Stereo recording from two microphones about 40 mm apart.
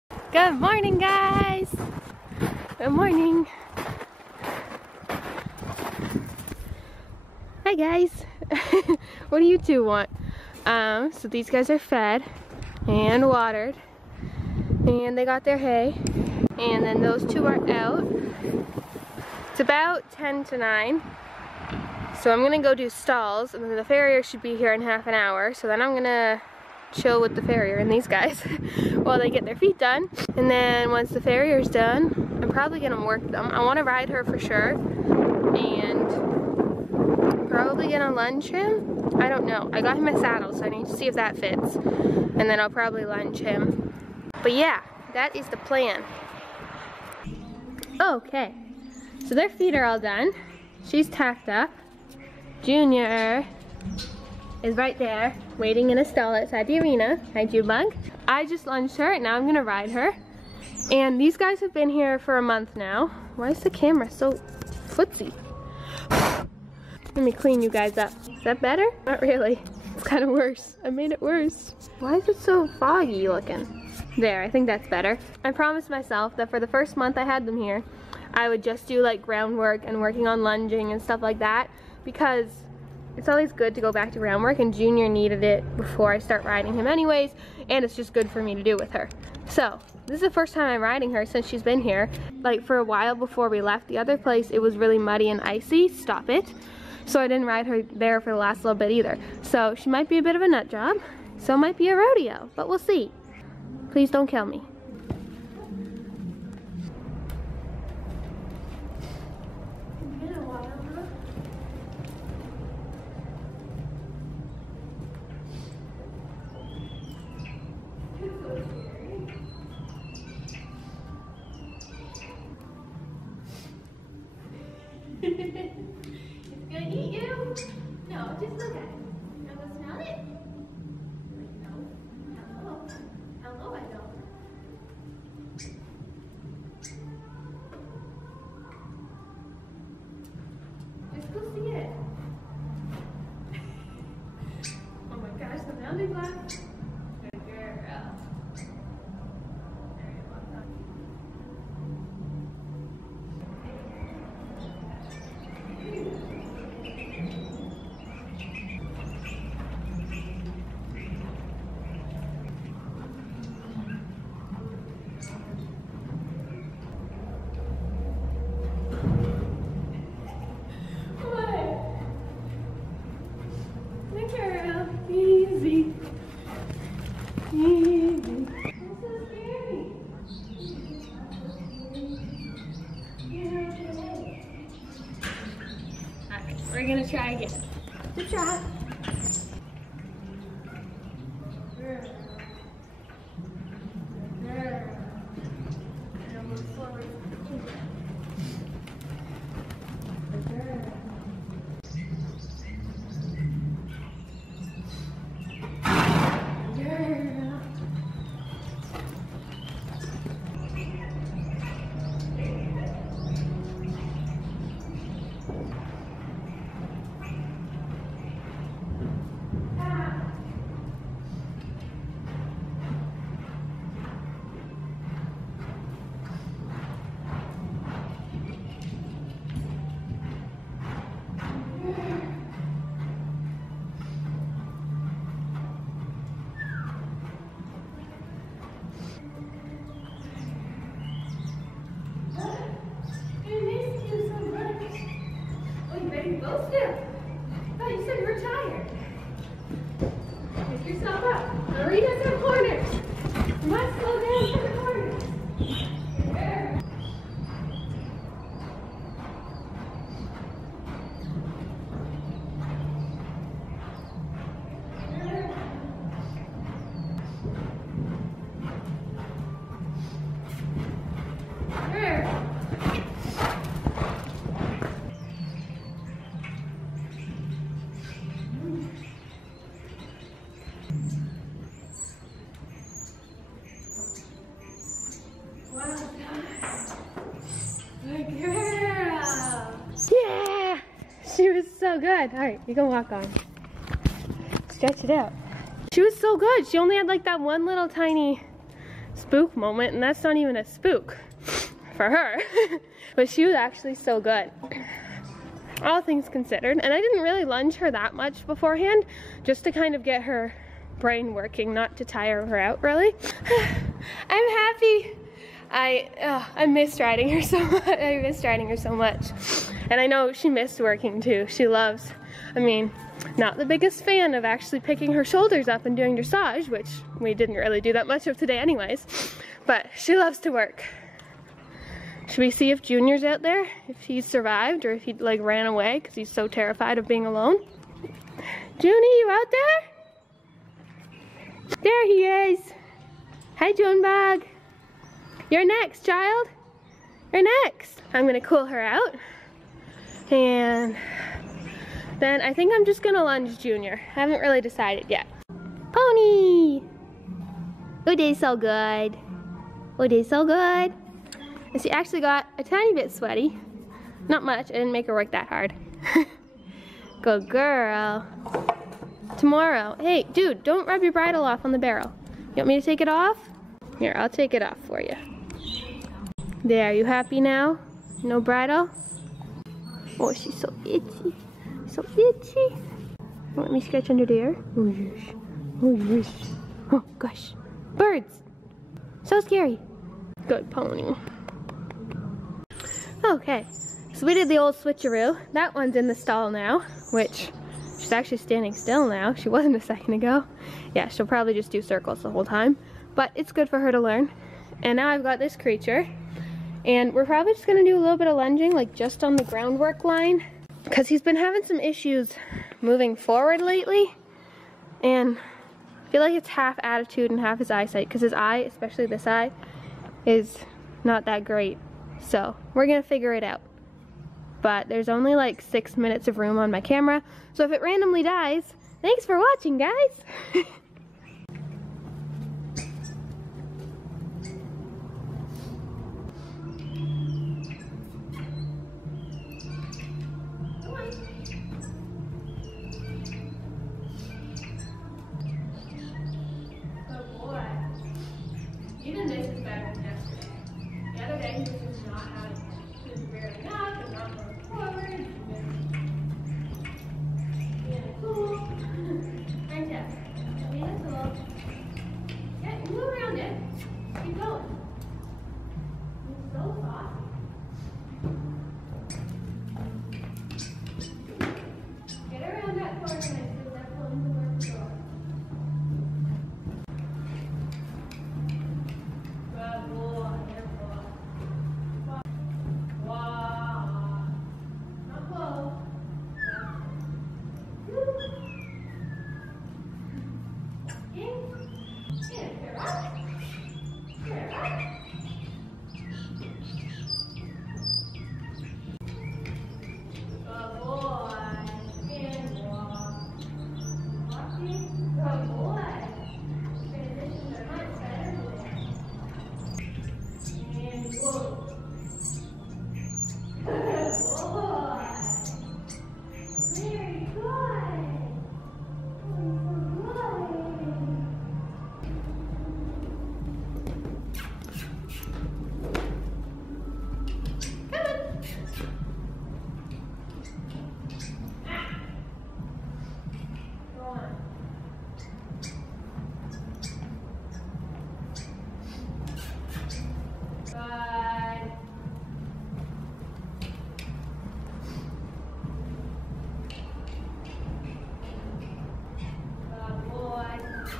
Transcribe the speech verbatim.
Good morning, guys. Good morning. Hi, guys. What do you two want? Um, so these guys are fed and watered, and they got their hay, and then those two are out. It's about ten to nine, so I'm gonna go do stalls, and then the farrier should be here in half an hour, so then I'm gonna chill with the farrier and these guys while they get their feet done. And then once the farrier's done, I'm probably gonna work them. I wanna ride her for sure, and probably gonna lunge him. I don't know. I got him a saddle, so I need to see if that fits, and then I'll probably lunge him. But yeah, that is the plan. Okay, so their feet are all done. She's tacked up. Junior is right there, waiting in a stall outside the arena. Hi, Jubug. I just lunged her, and now I'm gonna ride her. And these guys have been here for a month now. Why is the camera so footsie? Let me clean you guys up. Is that better? Not really. It's kind of worse. I made it worse. Why is it so foggy looking? There, I think that's better. I promised myself that for the first month I had them here, I would just do like groundwork and working on lunging and stuff like that, because it's always good to go back to groundwork, and Junior needed it before I start riding him anyways, and it's just good for me to do with her. So this is the first time I'm riding her since she's been here. Like for a while before we left the other place, it was really muddy and icy. Stop it. So I didn't ride her there for the last little bit either. So she might be a bit of a nut job, so it might be a rodeo, but we'll see. Please don't kill me. It's gonna eat you. No, just look at it. You want to smell it? Like, no. Hello. Hello, I don't. Just go see it. Oh my gosh, the mountain glass. Good girl. We're gonna try again. Good try. Girl. Girl. And I'll move forward. Girl. Go still. I thought you said you were tired. Pick yourself up. Now read at the corners. You must slow down for the corners. There. Wow, guys. Good girl. Yeah. She was so good. All right, you can walk on. Stretch it out. She was so good. She only had like that one little tiny spook moment, and that's not even a spook for her. But she was actually so good. All things considered. And I didn't really lunge her that much beforehand, just to kind of get her brain working, not to tire her out really. I'm happy. I oh, I missed riding her so much. I missed riding her so much. And I know she missed working too. She loves, I mean, not the biggest fan of actually picking her shoulders up and doing dressage, which we didn't really do that much of today anyways, but she loves to work. Should we see if Junior's out there, if he's survived or if he like ran away because he's so terrified of being alone? Junie, you out there? There he is. Hi, Junebug. You're next, child. You're next. I'm gonna cool her out. And then I think I'm just gonna lunge Junior. I haven't really decided yet. Pony! Oh, they're so good. Oh, they're so good. And she actually got a tiny bit sweaty. Not much, I didn't make her work that hard. Good girl. Tomorrow, hey, dude, don't rub your bridle off on the barrel. You want me to take it off? Here, I'll take it off for you. There, you happy now? No bridle? Oh, she's so itchy. So itchy. Let me scratch under there. Oh, yes. Oh, yes. Oh, gosh. Birds. So scary. Good pony. Okay, so we did the old switcheroo. That one's in the stall now, which she's actually standing still now. She wasn't a second ago. Yeah, she'll probably just do circles the whole time, but it's good for her to learn. And now I've got this creature, and we're probably just gonna do a little bit of lunging, like just on the groundwork line, because he's been having some issues moving forward lately, and I feel like it's half attitude and half his eyesight, because his eye, especially this eye, is not that great. So we're gonna figure it out. But there's only like six minutes of room on my camera, so if it randomly dies, thanks for watching, guys. Even this is better than yesterday. The other day, he was just not having it. He was rearing up and not going forward. Being cool. Aren't you? Being cool. Yeah, move around it. Keep going. He's so soft. Get around that corner and I feel that pulling towards the door.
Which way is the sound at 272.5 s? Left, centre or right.
Centre.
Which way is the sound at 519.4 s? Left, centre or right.
Centre.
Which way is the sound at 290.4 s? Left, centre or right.
Right.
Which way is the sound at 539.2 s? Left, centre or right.
Centre.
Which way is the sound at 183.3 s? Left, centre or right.
Centre.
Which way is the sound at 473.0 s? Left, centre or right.
Centre.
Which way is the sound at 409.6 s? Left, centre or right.
Left.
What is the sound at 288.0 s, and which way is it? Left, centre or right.
Child singing, centre.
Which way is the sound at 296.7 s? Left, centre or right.
Left.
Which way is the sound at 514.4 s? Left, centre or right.
Centre.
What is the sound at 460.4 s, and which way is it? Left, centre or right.
Bird, left.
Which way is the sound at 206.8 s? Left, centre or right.
Centre.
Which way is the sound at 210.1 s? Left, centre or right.
Centre.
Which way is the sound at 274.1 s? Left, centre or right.
Centre.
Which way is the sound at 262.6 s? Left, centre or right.
Centre.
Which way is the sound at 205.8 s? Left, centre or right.
Centre.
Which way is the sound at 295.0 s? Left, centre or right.
Right.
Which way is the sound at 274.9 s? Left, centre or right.
Centre.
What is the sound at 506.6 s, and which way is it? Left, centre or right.
Music, centre.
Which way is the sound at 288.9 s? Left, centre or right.
Centre.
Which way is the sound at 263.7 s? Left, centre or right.
Centre.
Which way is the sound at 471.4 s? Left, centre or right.
Centre.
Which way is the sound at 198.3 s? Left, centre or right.
Centre.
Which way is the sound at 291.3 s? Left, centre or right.
Centre.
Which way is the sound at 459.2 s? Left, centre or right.
Left.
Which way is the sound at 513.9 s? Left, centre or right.
Centre.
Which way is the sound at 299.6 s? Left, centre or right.
Left.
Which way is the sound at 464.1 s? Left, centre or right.
Centre.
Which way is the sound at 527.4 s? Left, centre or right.
Centre.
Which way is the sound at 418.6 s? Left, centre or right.
Centre.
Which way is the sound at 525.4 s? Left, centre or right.
Centre.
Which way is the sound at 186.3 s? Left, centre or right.
Right.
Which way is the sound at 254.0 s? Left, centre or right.
Centre.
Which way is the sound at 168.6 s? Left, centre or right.
Centre.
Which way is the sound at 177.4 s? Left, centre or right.
Centre.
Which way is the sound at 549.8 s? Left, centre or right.
Centre.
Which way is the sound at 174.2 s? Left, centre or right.
Centre.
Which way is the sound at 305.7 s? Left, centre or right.
Left.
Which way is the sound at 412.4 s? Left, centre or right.
Left.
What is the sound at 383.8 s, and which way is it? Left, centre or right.
A woman's voice, centre.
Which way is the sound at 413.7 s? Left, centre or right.
Centre.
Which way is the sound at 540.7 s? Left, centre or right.
Centre.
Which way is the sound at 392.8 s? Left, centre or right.
Centre.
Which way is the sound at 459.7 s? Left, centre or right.
Centre.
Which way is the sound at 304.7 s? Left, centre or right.
Left.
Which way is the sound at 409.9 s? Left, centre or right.
Left.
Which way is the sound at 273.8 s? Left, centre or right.
Left.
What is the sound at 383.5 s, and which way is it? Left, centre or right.
Speech, centre.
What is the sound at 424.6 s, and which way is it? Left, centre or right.
Speech, centre.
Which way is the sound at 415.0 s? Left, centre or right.
Centre.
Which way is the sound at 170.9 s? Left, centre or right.
Centre.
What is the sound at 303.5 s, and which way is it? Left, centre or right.
A woman's voice, left.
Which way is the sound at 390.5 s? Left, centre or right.
Right.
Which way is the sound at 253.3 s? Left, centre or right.
Centre.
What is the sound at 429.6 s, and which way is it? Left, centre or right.
A woman's voice, left.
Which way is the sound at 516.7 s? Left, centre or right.
Centre.